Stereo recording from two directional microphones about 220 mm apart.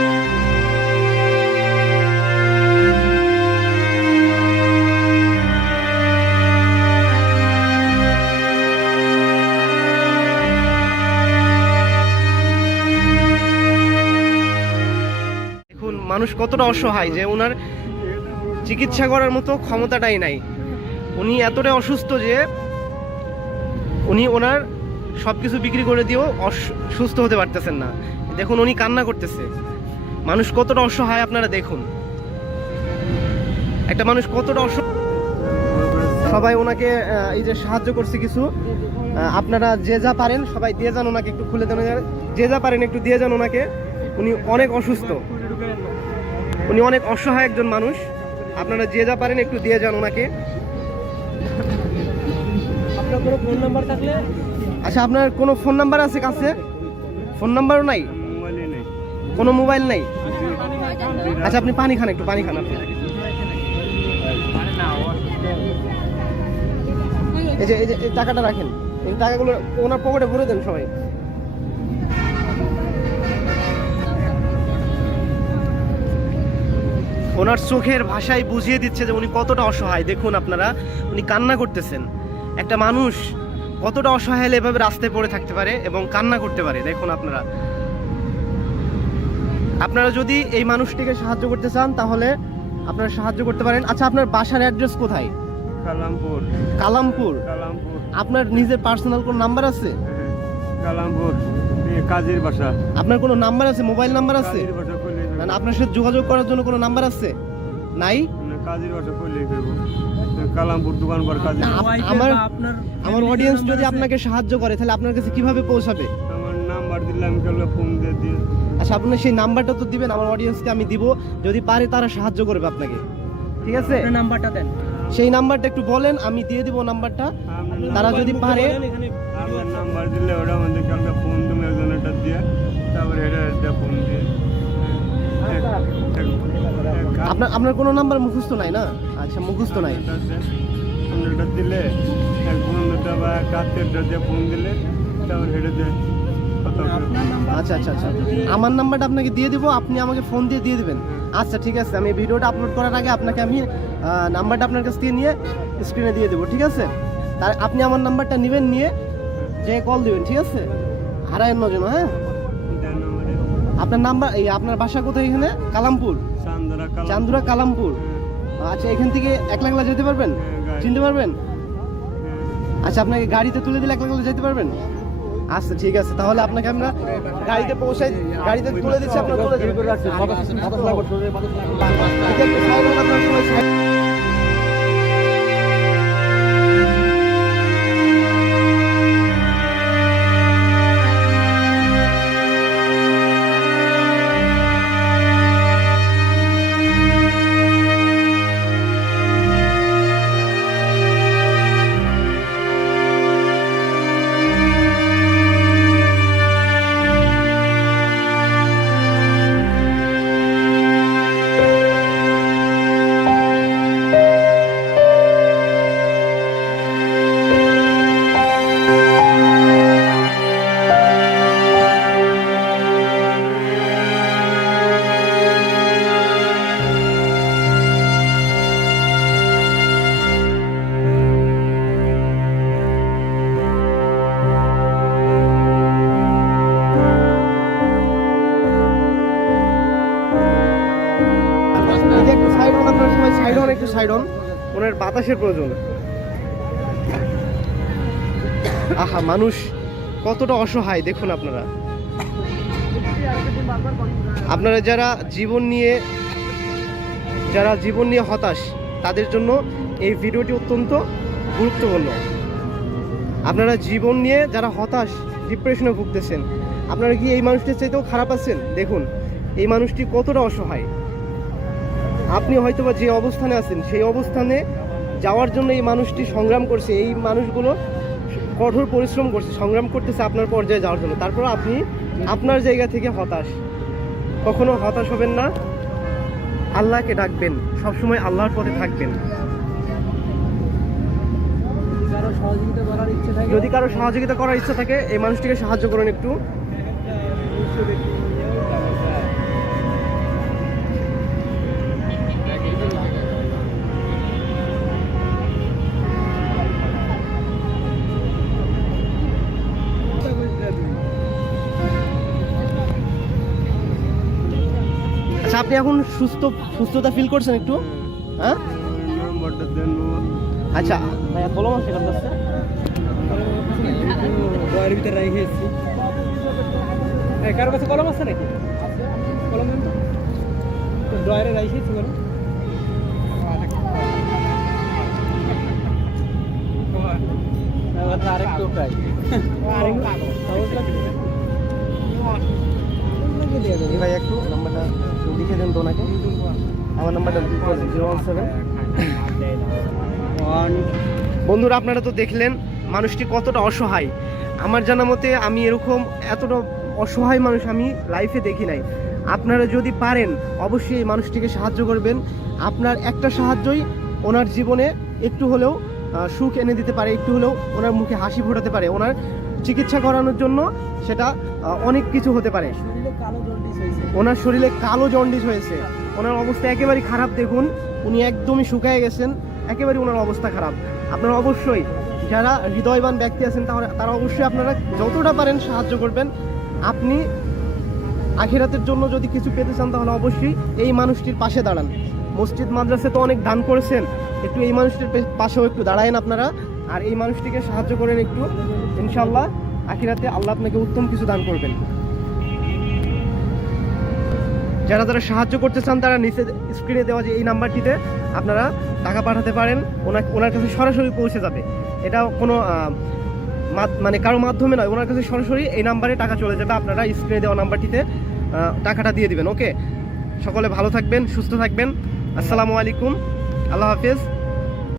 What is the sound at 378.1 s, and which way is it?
Speech, 20° right (ahead or behind).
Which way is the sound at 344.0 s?
Centre (ahead or behind).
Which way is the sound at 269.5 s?
10° right (ahead or behind).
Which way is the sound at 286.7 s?
15° left (ahead or behind).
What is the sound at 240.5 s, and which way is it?
Music, 5° right (ahead or behind).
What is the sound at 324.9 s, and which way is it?
Speech, 45° left (ahead or behind).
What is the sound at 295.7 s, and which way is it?
Speech, 15° right (ahead or behind).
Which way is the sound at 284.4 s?
Centre (ahead or behind).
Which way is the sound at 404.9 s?
5° right (ahead or behind).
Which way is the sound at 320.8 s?
Centre (ahead or behind).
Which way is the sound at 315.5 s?
5° right (ahead or behind).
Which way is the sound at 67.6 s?
15° right (ahead or behind).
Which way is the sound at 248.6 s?
Centre (ahead or behind).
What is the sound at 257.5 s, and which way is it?
Speech, 10° right (ahead or behind).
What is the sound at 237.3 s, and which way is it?
Music, 5° right (ahead or behind).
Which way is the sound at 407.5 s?
Centre (ahead or behind).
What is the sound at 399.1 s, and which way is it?
Speech, 5° left (ahead or behind).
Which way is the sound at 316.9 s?
30° right (ahead or behind).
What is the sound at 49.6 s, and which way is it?
A man's voice, 15° left (ahead or behind).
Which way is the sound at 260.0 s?
10° right (ahead or behind).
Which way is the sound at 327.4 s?
35° left (ahead or behind).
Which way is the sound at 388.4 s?
15° right (ahead or behind).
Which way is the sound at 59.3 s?
Centre (ahead or behind).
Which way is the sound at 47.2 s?
5° right (ahead or behind).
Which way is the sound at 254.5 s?
Centre (ahead or behind).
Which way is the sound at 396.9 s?
10° left (ahead or behind).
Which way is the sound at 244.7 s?
5° right (ahead or behind).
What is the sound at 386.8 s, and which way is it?
Speech, 15° right (ahead or behind).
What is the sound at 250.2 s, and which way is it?
Speech, 5° left (ahead or behind).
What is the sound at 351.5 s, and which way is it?
Speech, 5° right (ahead or behind).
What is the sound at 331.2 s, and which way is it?
Speech, 25° left (ahead or behind).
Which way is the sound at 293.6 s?
5° right (ahead or behind).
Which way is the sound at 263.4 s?
10° right (ahead or behind).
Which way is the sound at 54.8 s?
15° right (ahead or behind).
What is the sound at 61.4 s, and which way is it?
Speech, centre (ahead or behind).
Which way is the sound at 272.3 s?
5° right (ahead or behind).